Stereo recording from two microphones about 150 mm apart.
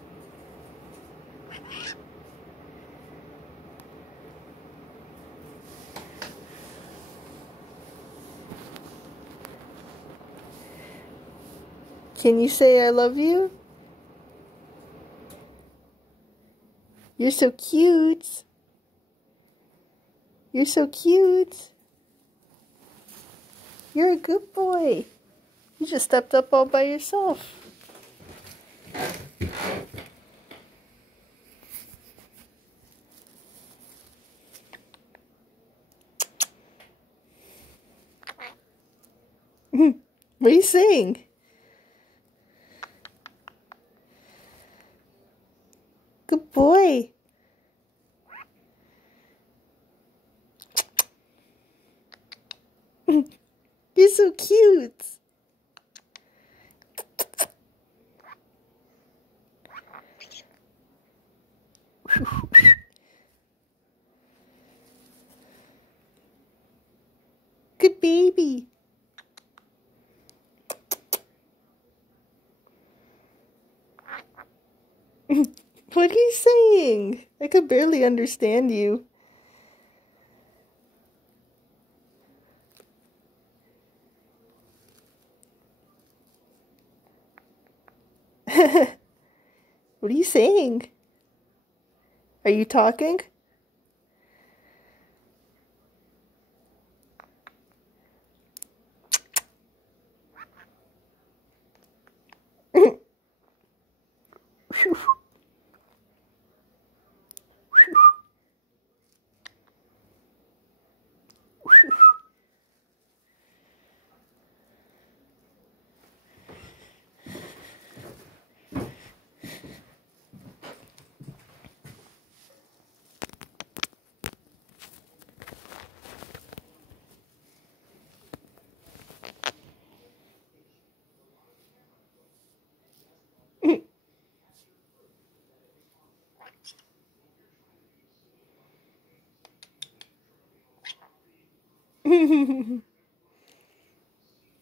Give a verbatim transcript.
Can you say I love you? You're so cute. You're so cute. You're a good boy. You just stepped up all by yourself. What are you saying? Good boy. You're so cute. Good baby. What are you saying? I could barely understand you. What are you saying? Are you talking?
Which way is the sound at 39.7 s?
55° left (ahead or behind).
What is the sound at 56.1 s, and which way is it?
Rodents, 65° left (ahead or behind).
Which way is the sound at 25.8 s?
30° left (ahead or behind).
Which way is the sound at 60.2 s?
90° left.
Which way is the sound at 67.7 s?
65° left (ahead or behind).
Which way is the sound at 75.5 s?
60° left (ahead or behind).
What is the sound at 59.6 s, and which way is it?
Rodents, 70° left (ahead or behind).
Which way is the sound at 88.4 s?
55° left (ahead or behind).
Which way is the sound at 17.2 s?
25° left (ahead or behind).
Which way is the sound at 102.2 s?
70° left (ahead or behind).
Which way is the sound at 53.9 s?
80° left.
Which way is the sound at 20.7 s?
25° left (ahead or behind).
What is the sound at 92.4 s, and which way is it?
A woman's voice, 65° left (ahead or behind).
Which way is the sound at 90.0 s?
60° left (ahead or behind).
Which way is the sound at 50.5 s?
70° left (ahead or behind).